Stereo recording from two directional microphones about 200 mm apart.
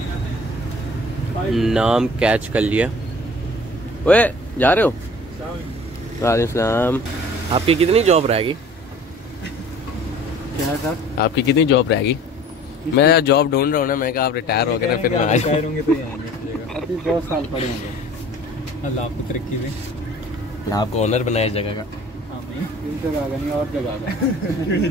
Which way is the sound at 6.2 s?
15° left (ahead or behind).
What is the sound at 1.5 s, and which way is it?
Speech, centre (ahead or behind).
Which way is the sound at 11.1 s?
55° left (ahead or behind).